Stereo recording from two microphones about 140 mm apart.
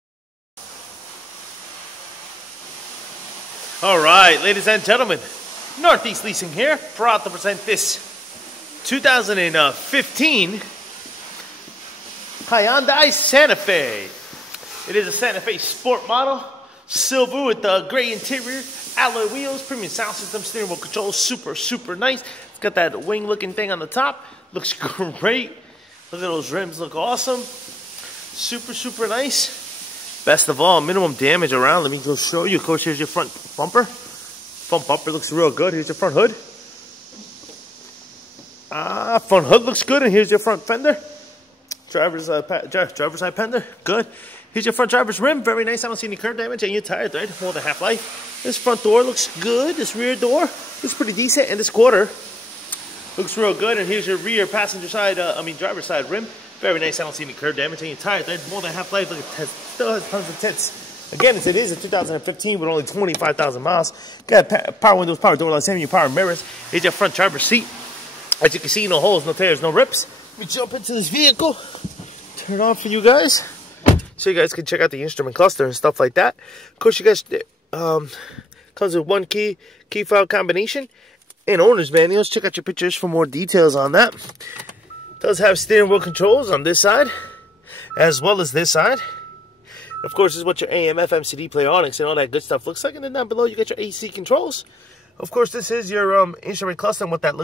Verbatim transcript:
All right, ladies and gentlemen, Northeast Leasing here, proud to present this two thousand fifteen Hyundai Santa Fe. It is a Santa Fe Sport model, silver with the gray interior, alloy wheels, premium sound system, steering wheel controls, super, super nice. It's got that wing looking thing on the top, looks great. Look at those rims, look awesome. Super, super nice. Best of all, minimum damage around. Let me go show you. Of course, here's your front bumper. Front bumper looks real good. Here's your front hood. Ah, front hood looks good. And here's your front fender. Driver's uh, driver's side fender. Good. Here's your front driver's rim. Very nice. I don't see any curb damage. And your tires, right? More than half life. This front door looks good. This rear door looks pretty decent. And this quarter looks real good. And here's your rear passenger side, uh, I mean driver's side rim. Very nice. I don't see any curb damage. And your tires, right? More than half life. Look at this. Still has tons of tints. Again, it is a two thousand fifteen with only twenty-five thousand miles. Got power windows, power door locks, and power mirrors. Here's your front driver's seat. As you can see, no holes, no tears, no rips. Let me jump into this vehicle. Turn it on for you guys, so you guys can check out the instrument cluster and stuff like that. Of course, you guys um, comes with one key key fob combination and owner's manuals. Check out your pictures for more details on that. Does have steering wheel controls on this side as well as this side. Of course, this is what your A M F M C D player, Onyx, and all that good stuff looks like. And then down below, you got your A C controls. Of course, this is your um, instrument cluster and what that looks like.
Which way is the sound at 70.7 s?
55° left (ahead or behind).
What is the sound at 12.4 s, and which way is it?
A man's voice, 20° left (ahead or behind).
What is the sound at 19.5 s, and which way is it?
Speech, 5° left (ahead or behind).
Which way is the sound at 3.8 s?
5° left (ahead or behind).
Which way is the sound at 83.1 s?
20° right (ahead or behind).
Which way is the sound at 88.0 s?
5° left (ahead or behind).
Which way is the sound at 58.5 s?
5° left (ahead or behind).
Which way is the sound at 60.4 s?
25° left (ahead or behind).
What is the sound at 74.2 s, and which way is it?
Speech, 5° left (ahead or behind).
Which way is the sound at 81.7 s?
40° right (ahead or behind).